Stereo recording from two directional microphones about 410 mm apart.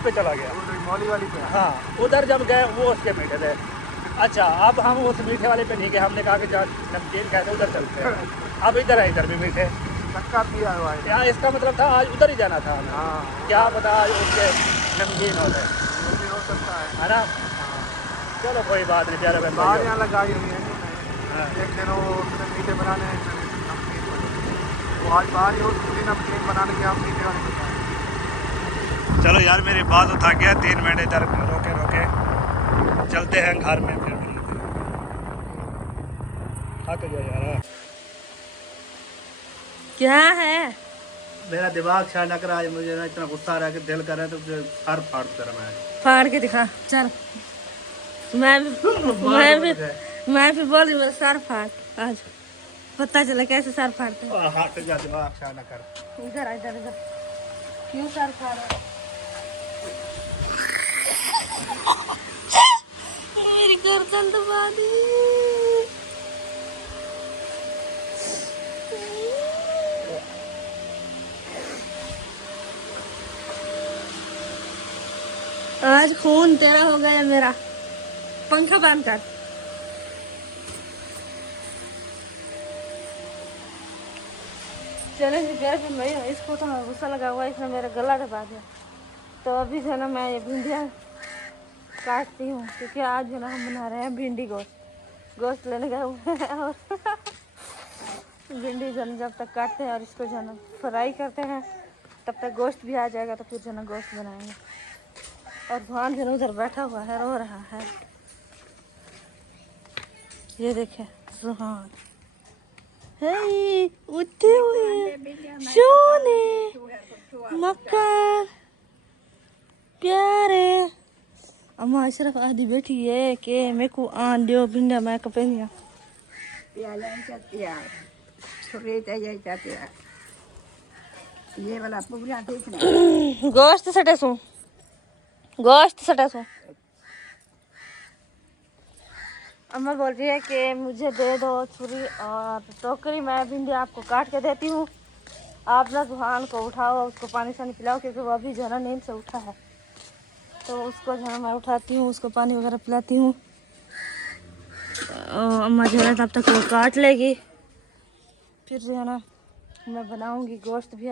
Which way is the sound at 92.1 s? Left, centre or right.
Centre.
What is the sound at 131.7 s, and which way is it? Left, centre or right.
A woman's voice, centre.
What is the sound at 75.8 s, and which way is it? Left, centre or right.
Speech, centre.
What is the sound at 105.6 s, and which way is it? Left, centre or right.
Speech, centre.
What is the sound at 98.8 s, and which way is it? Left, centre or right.
Speech, centre.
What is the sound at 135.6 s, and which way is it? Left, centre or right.
A woman's voice, centre.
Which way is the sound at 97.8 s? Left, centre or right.
Centre.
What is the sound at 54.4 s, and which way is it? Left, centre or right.
Speech, right.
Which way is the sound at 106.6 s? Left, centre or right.
Centre.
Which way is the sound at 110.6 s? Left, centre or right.
Centre.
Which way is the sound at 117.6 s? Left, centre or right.
Centre.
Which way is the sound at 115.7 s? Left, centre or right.
Centre.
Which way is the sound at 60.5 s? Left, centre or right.
Right.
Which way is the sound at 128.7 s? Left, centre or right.
Centre.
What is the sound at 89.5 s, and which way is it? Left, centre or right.
Speech, centre.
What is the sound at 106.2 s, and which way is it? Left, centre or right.
Speech, centre.